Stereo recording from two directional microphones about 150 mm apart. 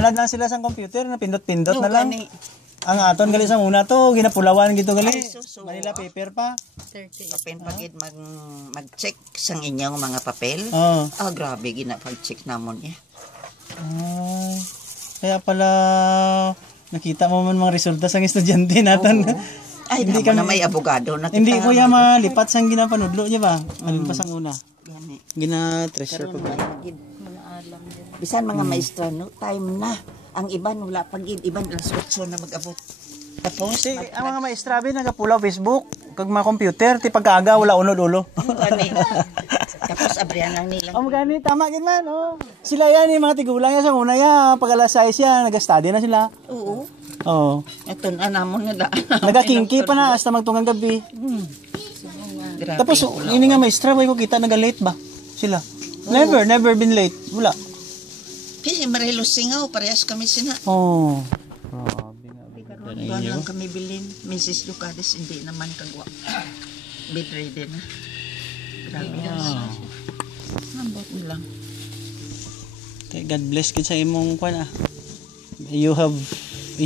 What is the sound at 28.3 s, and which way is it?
A woman's voice, 35° left (ahead or behind).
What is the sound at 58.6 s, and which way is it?
A woman's voice, 40° right (ahead or behind).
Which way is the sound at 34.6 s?
15° right (ahead or behind).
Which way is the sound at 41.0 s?
20° right (ahead or behind).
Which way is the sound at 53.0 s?
30° right (ahead or behind).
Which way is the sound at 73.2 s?
45° left (ahead or behind).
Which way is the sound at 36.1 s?
15° right (ahead or behind).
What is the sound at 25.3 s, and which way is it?
Speech, 20° left (ahead or behind).